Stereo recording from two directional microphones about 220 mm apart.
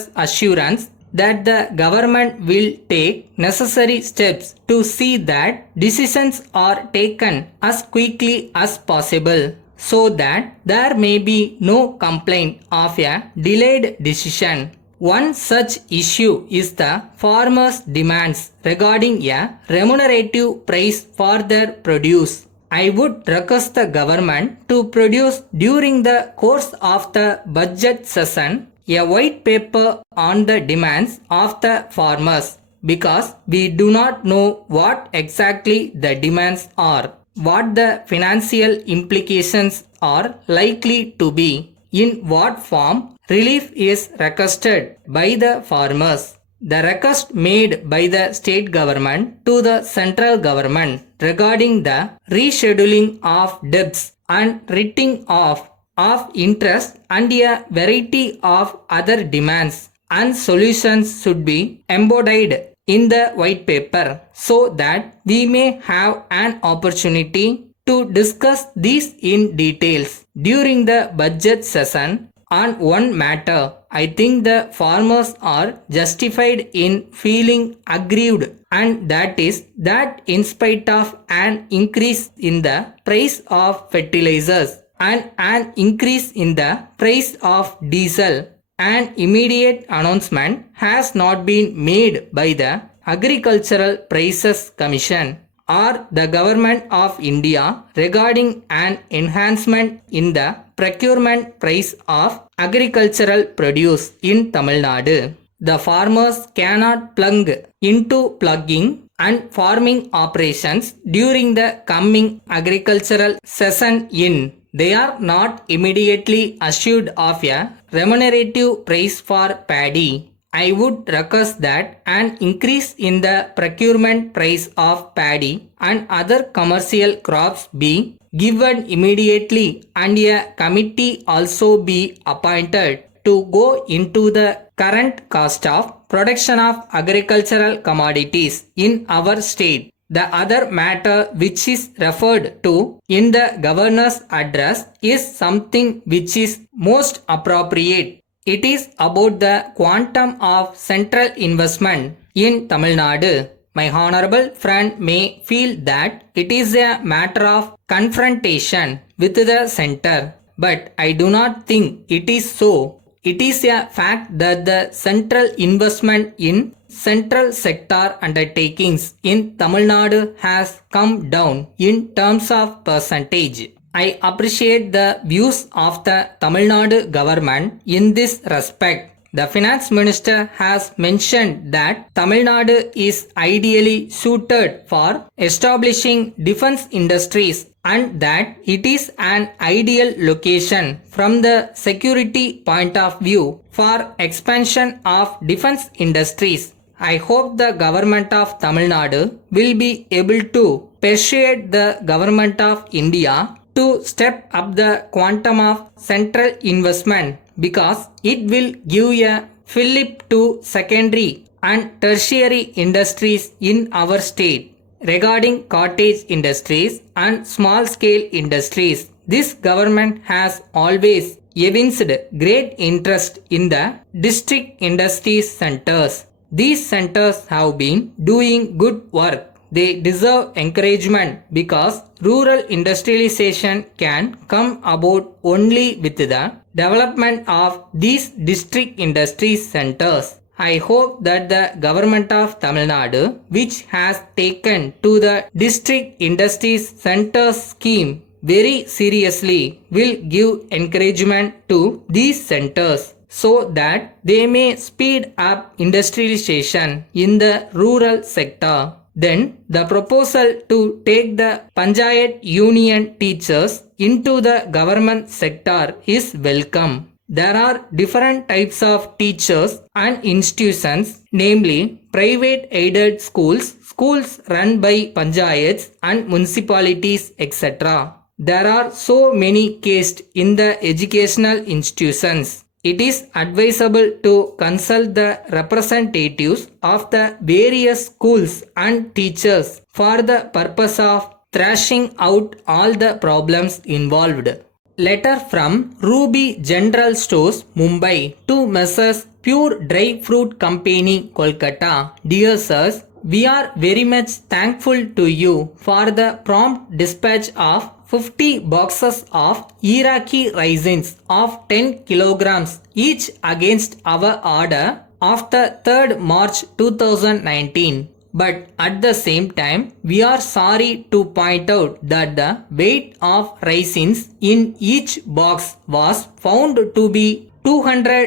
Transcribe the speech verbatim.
assurance that the government will take necessary steps to see that decisions are taken as quickly as possible so that there may be no complaint of a delayed decision. One such issue is the farmers' demands regarding a remunerative price for their produce. I would request the government to produce during the course of the budget session a white paper on the demands of the farmers because we do not know what exactly the demands are, what the financial implications are likely to be, in what form relief is requested by the farmers. The request made by the state government to the central government regarding the rescheduling of debts and writing off of interest and a variety of other demands and solutions should be embodied in the white paper so that we may have an opportunity to discuss these in details during the budget session. On one matter, I think the farmers are justified in feeling aggrieved, and that is that in spite of an increase in the price of fertilizers and an increase in the price of diesel, an immediate announcement has not been made by the Agricultural Prices Commission or the Government of India regarding an enhancement in the procurement price of agricultural produce in Tamil Nadu. The farmers cannot plunge into plugging and farming operations during the coming agricultural season in. They are not immediately assured of a remunerative price for paddy. I would request that an increase in the procurement price of paddy and other commercial crops be given immediately and a committee also be appointed to go into the current cost of production of agricultural commodities in our state. The other matter which is referred to in the governor's address is something which is most appropriate. It is about the quantum of central investment in Tamil Nadu. My honorable friend may feel that it is a matter of confrontation with the center, but I do not think it is so. It is a fact that the central investment in central sector undertakings in Tamil Nadu has come down in terms of percentage. I appreciate the views of the Tamil Nadu government in this respect. The finance minister has mentioned that Tamil Nadu is ideally suited for establishing defense industries and that it is an ideal location from the security point of view for expansion of defense industries. I hope the government of Tamil Nadu will be able to persuade the government of India to step up the quantum of central investment because it will give a fillip to secondary and tertiary industries in our state. Regarding cottage industries and small scale industries, this government has always evinced great interest in the district industries centers. These centers have been doing good work. They deserve encouragement because rural industrialization can come about only with the development of these district industries centers. I hope that the government of Tamil Nadu, which has taken to the district industries centers scheme very seriously, will give encouragement to these centers so that they may speed up industrialization in the rural sector. Then the proposal to take the Panchayat Union teachers into the government sector is welcome. There are different types of teachers and institutions, namely private aided schools, schools run by panchayats and municipalities, et cetera. There are so many castes in the educational institutions. It is advisable to consult the representatives of the various schools and teachers for the purpose of thrashing out all the problems involved. Letter from Ruby General Stores, Mumbai to Messrs Pure Dry Fruit Company, Kolkata. Dear sirs, we are very much thankful to you for the prompt dispatch of fifty boxes of Iraqi raisins of ten kilograms each against our order of the third March two thousand nineteen. But at the same time, we are sorry to point out that the weight of raisins in each box was found to be two hundred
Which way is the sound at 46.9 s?
50° left (ahead or behind).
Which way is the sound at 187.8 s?
50° left (ahead or behind).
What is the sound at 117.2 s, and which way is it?
Speech, 50° left (ahead or behind).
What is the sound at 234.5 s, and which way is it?
Speech, 50° left (ahead or behind).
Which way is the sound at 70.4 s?
50° left (ahead or behind).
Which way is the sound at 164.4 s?
50° left (ahead or behind).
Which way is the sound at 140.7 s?
50° left (ahead or behind).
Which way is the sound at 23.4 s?
50° left (ahead or behind).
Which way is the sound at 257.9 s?
50° left (ahead or behind).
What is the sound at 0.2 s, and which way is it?
Speech, 50° left (ahead or behind).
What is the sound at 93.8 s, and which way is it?
Speech, 50° left (ahead or behind).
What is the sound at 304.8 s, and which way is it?
Speech, 50° left (ahead or behind).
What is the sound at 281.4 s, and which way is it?
Speech, 50° left (ahead or behind).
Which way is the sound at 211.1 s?
50° left (ahead or behind).